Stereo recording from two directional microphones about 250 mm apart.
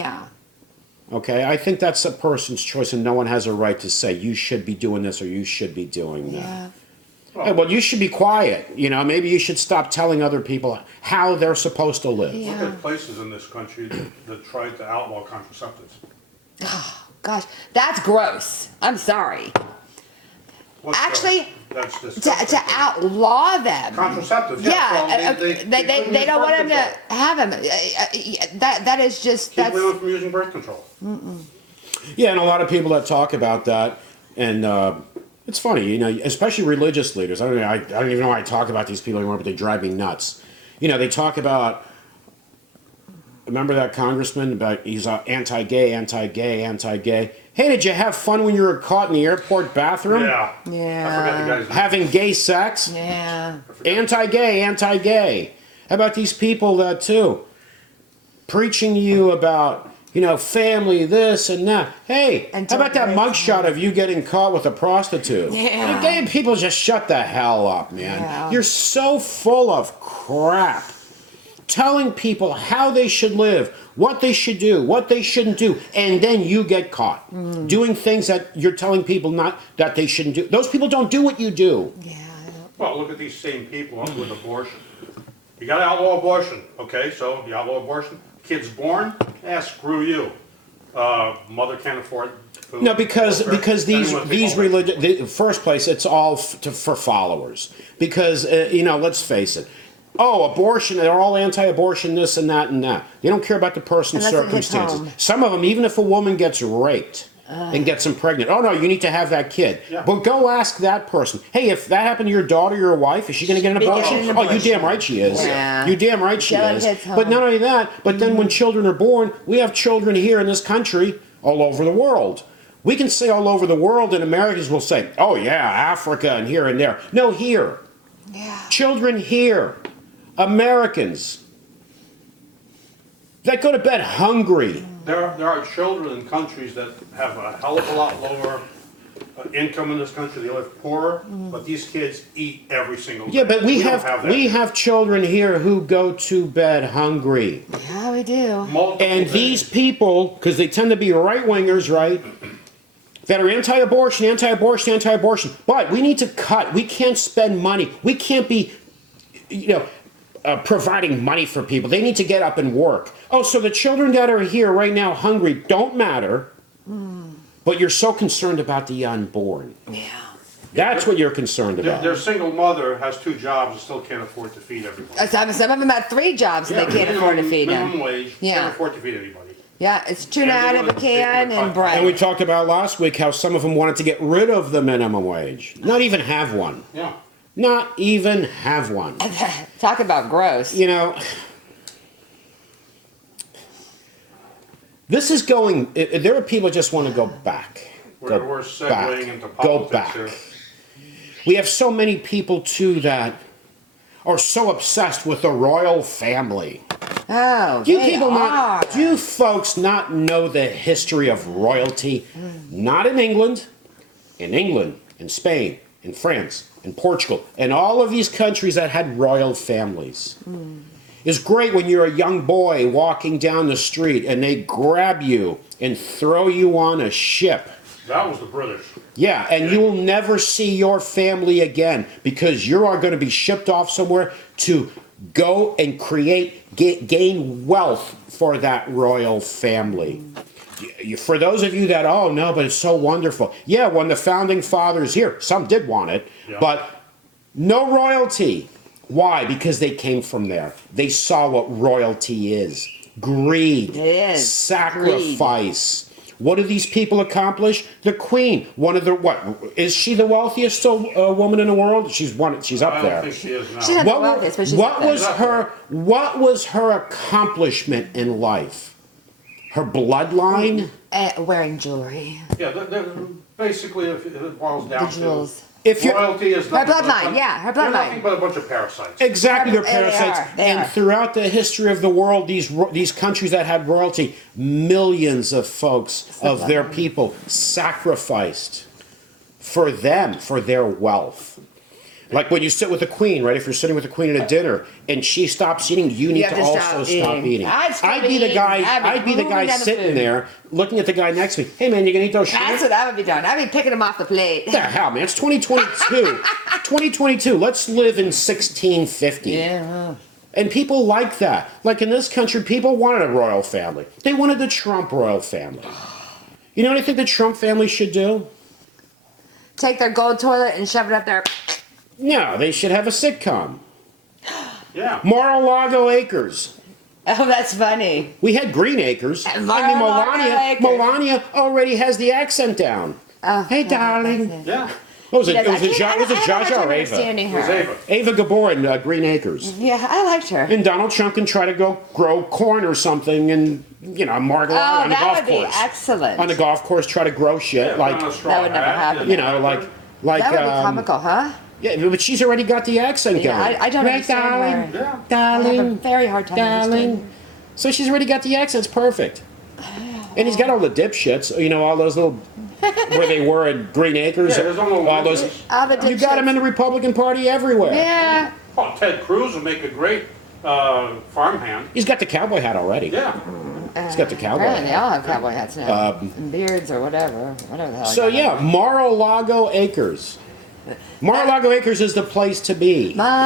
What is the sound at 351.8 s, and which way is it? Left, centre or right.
Speech, right.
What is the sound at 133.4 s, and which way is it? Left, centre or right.
Speech, right.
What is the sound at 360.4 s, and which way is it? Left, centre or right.
Speech, right.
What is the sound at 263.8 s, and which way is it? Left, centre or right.
A woman's voice, centre.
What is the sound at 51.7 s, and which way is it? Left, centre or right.
Speech, right.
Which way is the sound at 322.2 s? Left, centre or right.
Right.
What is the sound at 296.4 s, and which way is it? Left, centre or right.
Speech, left.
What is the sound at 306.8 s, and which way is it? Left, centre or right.
Speech, right.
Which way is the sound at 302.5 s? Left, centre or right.
Left.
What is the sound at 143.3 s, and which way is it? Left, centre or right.
Speech, right.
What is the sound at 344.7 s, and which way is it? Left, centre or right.
Speech, centre.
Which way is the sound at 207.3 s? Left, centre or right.
Centre.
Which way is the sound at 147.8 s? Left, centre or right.
Centre.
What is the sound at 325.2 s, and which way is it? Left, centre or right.
Speech, right.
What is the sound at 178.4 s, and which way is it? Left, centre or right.
Speech, centre.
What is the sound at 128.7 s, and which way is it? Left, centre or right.
Speech, right.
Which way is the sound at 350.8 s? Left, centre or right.
Centre.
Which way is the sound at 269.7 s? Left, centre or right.
Right.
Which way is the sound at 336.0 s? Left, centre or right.
Centre.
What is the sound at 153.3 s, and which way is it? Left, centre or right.
Speech, right.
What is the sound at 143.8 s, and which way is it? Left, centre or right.
Speech, right.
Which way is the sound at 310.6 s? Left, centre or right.
Right.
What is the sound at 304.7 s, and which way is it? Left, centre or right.
Speech, right.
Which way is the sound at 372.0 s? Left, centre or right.
Right.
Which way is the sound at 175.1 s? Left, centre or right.
Centre.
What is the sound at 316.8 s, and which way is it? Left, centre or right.
Speech, right.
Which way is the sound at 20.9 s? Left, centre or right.
Centre.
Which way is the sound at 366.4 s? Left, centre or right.
Right.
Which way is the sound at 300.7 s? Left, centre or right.
Right.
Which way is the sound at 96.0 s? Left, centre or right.
Right.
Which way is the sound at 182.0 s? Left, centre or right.
Right.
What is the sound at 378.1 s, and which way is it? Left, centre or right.
Speech, right.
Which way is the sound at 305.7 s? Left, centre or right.
Left.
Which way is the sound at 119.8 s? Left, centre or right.
Right.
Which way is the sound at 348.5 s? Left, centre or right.
Centre.